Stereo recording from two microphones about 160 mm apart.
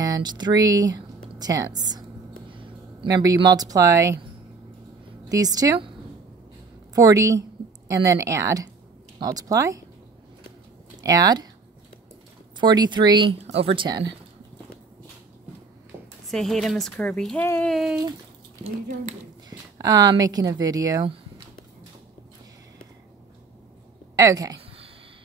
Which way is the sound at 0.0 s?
25° right (ahead or behind).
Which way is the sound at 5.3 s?
25° right (ahead or behind).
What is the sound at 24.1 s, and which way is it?
A woman's voice, 20° right (ahead or behind).